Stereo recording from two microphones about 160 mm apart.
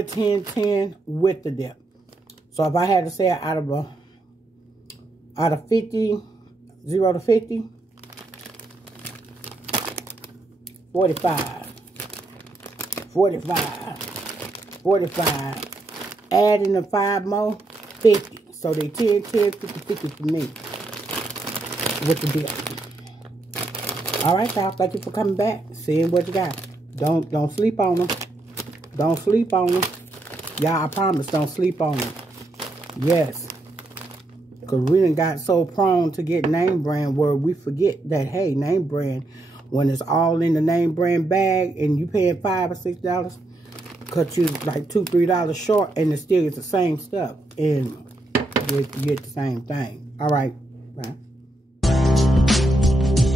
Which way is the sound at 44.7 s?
25° left (ahead or behind).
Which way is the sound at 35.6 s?
25° left (ahead or behind).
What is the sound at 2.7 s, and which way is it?
Speech, 20° left (ahead or behind).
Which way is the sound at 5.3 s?
20° left (ahead or behind).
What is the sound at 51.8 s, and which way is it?
Music, centre (ahead or behind).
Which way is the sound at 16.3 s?
20° left (ahead or behind).